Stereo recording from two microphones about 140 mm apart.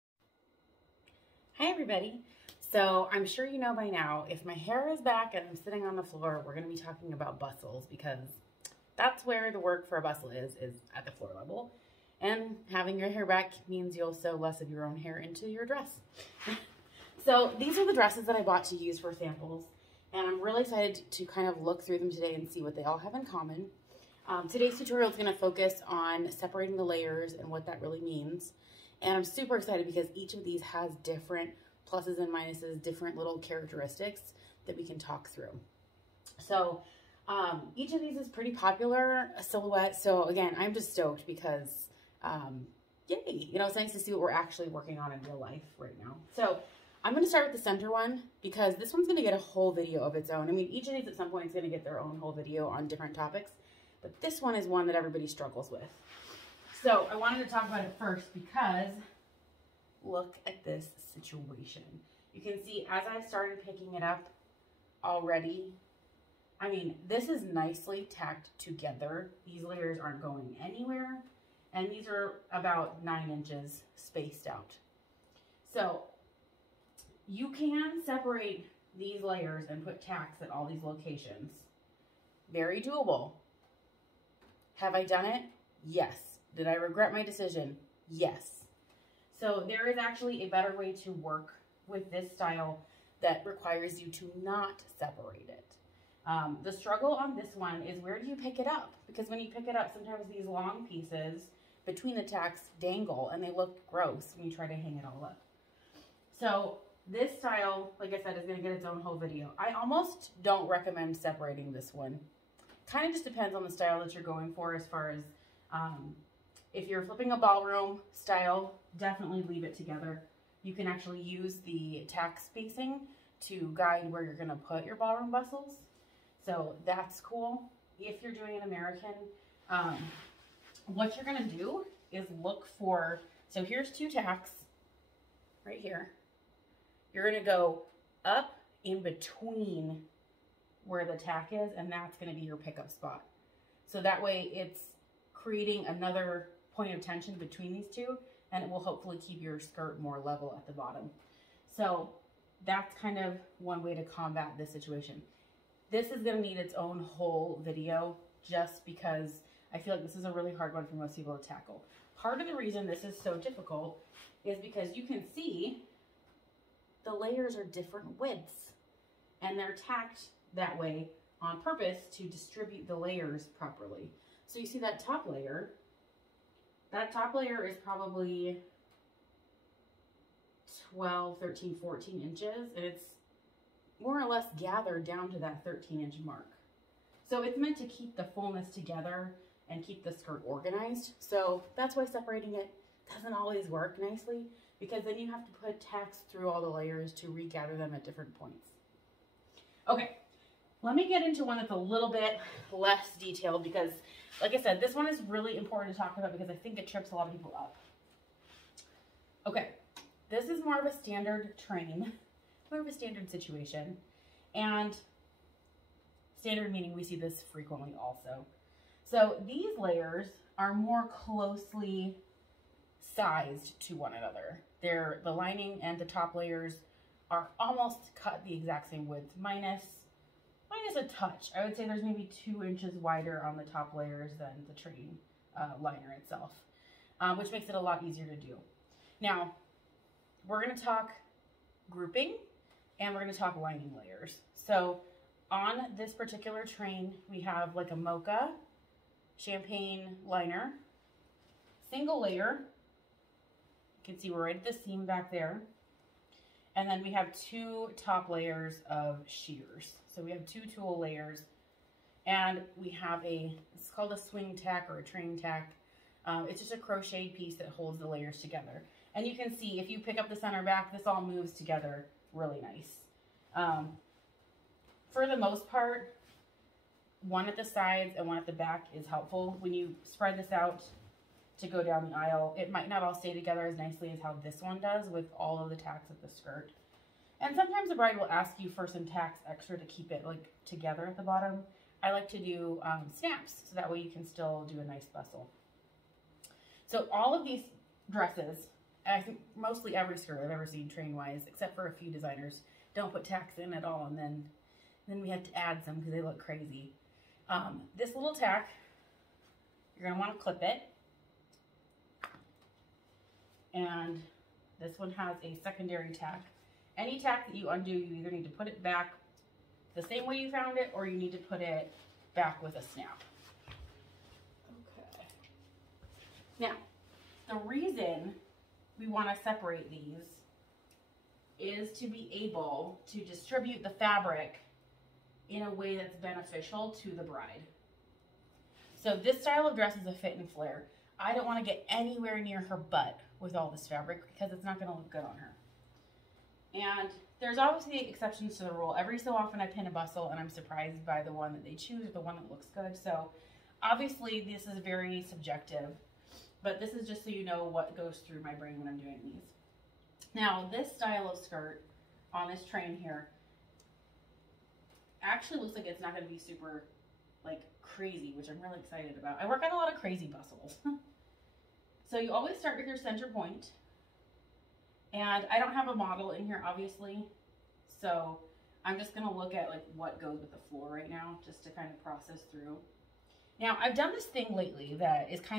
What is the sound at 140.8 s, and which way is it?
Speech, 10° left (ahead or behind).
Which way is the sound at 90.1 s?
20° left (ahead or behind).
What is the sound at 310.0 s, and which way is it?
A woman's voice, 5° left (ahead or behind).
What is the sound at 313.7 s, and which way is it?
A woman's voice, 10° left (ahead or behind).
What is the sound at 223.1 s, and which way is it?
A woman's voice, 15° left (ahead or behind).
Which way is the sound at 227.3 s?
15° left (ahead or behind).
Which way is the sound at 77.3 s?
15° left (ahead or behind).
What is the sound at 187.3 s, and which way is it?
Speech, 5° left (ahead or behind).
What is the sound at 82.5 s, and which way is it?
A woman's voice, 20° left (ahead or behind).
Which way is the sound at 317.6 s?
10° left (ahead or behind).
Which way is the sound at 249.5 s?
15° left (ahead or behind).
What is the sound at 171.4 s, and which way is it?
Speech, 20° left (ahead or behind).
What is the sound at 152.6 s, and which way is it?
Speech, 10° left (ahead or behind).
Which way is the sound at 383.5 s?
Centre (ahead or behind).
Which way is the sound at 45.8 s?
20° left (ahead or behind).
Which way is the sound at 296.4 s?
15° left (ahead or behind).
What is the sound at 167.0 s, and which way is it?
Speech, 25° left (ahead or behind).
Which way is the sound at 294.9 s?
10° left (ahead or behind).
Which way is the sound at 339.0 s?
Centre (ahead or behind).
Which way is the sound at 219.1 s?
10° left (ahead or behind).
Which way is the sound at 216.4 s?
10° left (ahead or behind).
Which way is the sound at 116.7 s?
15° left (ahead or behind).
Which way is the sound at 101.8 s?
20° left (ahead or behind).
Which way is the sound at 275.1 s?
10° left (ahead or behind).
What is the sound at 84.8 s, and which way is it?
Speech, 20° left (ahead or behind).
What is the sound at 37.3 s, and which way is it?
A woman's voice, 15° left (ahead or behind).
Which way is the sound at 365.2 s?
35° right (ahead or behind).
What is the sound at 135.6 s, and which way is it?
Speech, 15° left (ahead or behind).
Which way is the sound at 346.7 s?
30° right (ahead or behind).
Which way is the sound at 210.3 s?
15° left (ahead or behind).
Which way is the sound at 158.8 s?
20° left (ahead or behind).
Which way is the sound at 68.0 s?
20° left (ahead or behind).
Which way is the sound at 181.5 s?
25° left (ahead or behind).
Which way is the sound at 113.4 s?
20° left (ahead or behind).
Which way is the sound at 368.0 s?
30° right (ahead or behind).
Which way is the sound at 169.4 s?
20° left (ahead or behind).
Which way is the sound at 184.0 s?
25° left (ahead or behind).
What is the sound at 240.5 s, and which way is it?
A woman's voice, 10° left (ahead or behind).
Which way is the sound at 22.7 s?
25° left (ahead or behind).